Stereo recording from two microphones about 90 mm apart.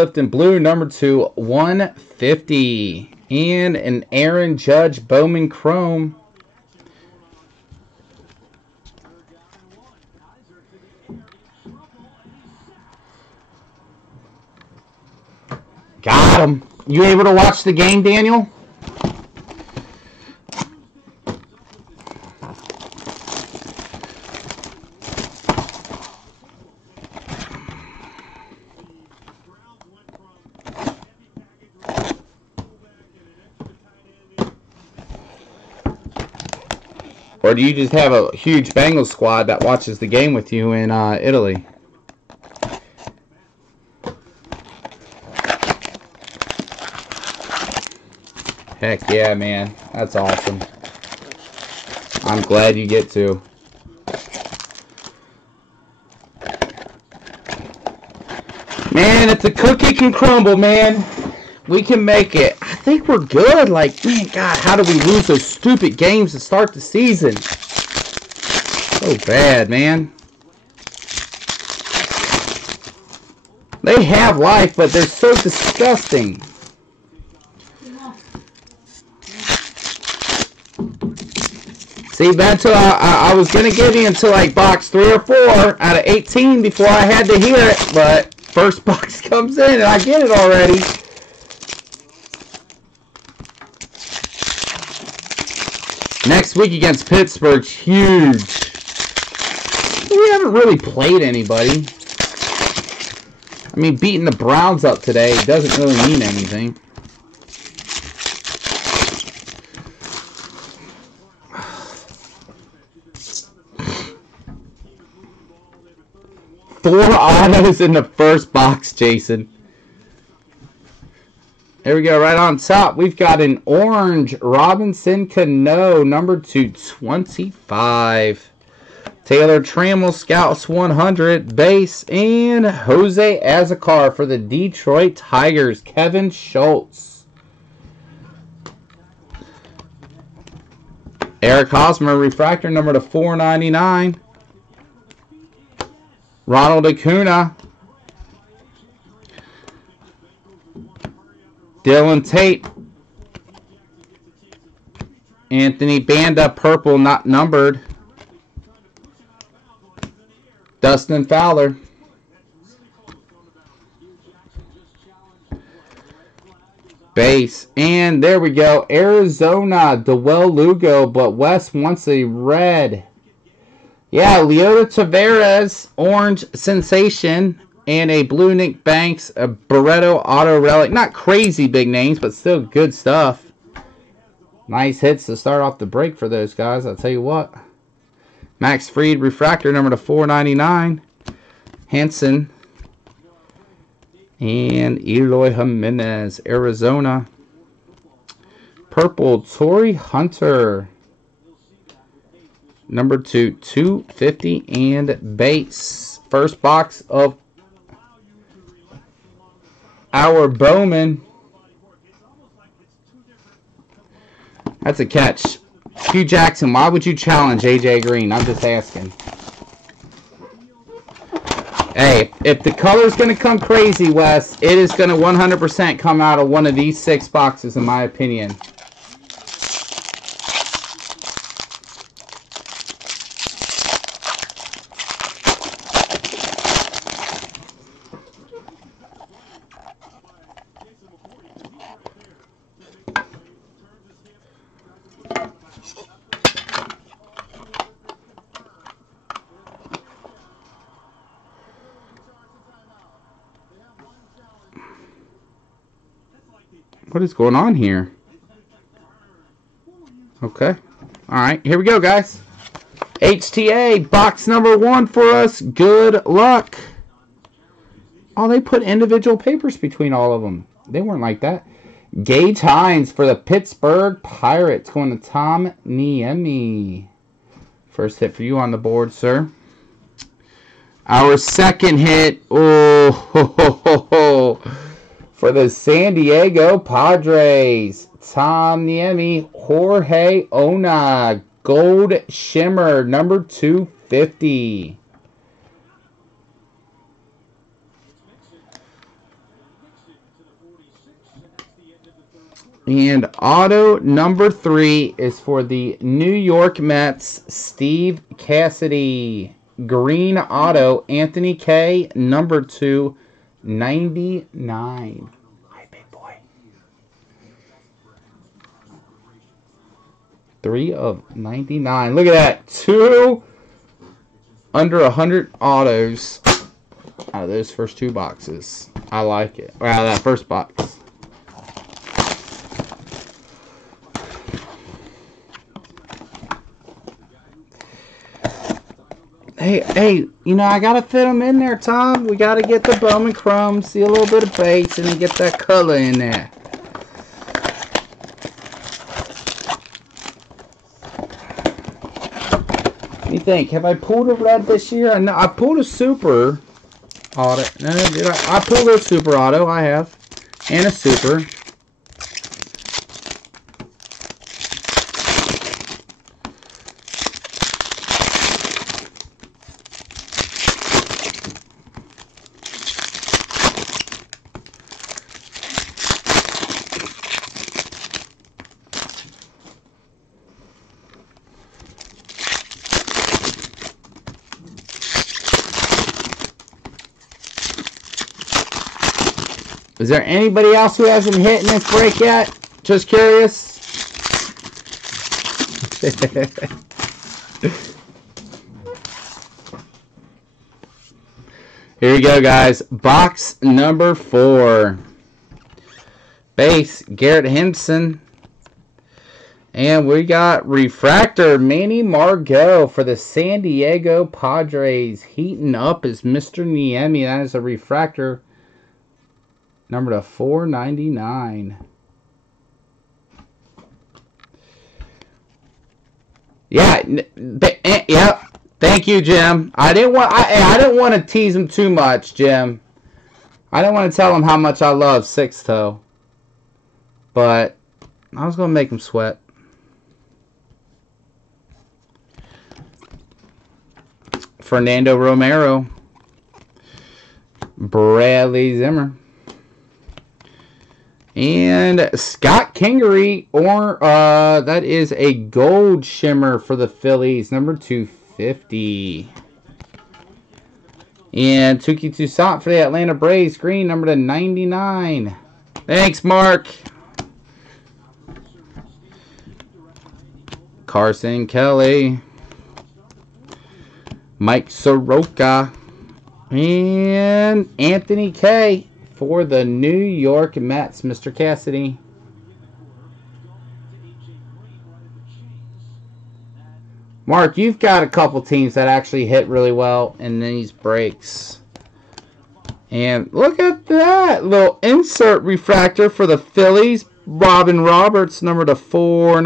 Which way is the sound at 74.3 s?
20° right (ahead or behind).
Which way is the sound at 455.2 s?
15° right (ahead or behind).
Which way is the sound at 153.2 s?
5° right (ahead or behind).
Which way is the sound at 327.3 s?
10° right (ahead or behind).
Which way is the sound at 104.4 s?
10° left (ahead or behind).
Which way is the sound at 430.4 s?
15° right (ahead or behind).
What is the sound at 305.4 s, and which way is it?
Speech, 20° right (ahead or behind).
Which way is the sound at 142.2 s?
20° left (ahead or behind).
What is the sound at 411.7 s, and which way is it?
Speech, 15° right (ahead or behind).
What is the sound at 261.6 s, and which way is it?
A man's voice, 10° left (ahead or behind).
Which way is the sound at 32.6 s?
25° right (ahead or behind).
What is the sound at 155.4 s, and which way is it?
Speech, 15° left (ahead or behind).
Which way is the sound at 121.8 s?
15° left (ahead or behind).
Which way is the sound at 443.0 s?
5° right (ahead or behind).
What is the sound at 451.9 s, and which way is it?
Speech, 5° left (ahead or behind).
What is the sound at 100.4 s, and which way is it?
Speech, 10° left (ahead or behind).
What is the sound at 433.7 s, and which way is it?
Speech, 15° right (ahead or behind).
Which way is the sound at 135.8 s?
20° right (ahead or behind).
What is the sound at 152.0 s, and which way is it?
Speech, centre (ahead or behind).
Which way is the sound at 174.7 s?
15° right (ahead or behind).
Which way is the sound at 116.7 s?
30° right (ahead or behind).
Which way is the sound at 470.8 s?
5° left (ahead or behind).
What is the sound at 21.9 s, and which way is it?
Crumpling, 5° left (ahead or behind).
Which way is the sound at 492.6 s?
Centre (ahead or behind).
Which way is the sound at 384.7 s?
5° left (ahead or behind).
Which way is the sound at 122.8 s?
20° right (ahead or behind).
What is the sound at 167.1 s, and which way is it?
Speech, centre (ahead or behind).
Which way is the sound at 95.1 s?
Centre (ahead or behind).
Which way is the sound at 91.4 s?
5° left (ahead or behind).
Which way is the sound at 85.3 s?
25° right (ahead or behind).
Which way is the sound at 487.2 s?
20° right (ahead or behind).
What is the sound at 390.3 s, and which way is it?
Speech, 20° right (ahead or behind).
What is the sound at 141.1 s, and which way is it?
Speech, 5° left (ahead or behind).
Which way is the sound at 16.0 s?
10° right (ahead or behind).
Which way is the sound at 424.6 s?
15° right (ahead or behind).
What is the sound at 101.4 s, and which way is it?
Crumpling, centre (ahead or behind).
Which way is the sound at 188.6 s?
Centre (ahead or behind).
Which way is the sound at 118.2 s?
5° left (ahead or behind).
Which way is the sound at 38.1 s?
10° right (ahead or behind).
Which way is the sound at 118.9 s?
20° left (ahead or behind).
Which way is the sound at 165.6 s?
Centre (ahead or behind).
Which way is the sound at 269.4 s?
20° right (ahead or behind).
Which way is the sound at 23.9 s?
10° left (ahead or behind).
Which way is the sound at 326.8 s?
20° right (ahead or behind).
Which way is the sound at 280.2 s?
10° left (ahead or behind).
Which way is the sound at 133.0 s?
10° right (ahead or behind).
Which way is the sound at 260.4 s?
25° left (ahead or behind).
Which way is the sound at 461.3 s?
5° left (ahead or behind).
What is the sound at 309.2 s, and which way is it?
Speech, 15° right (ahead or behind).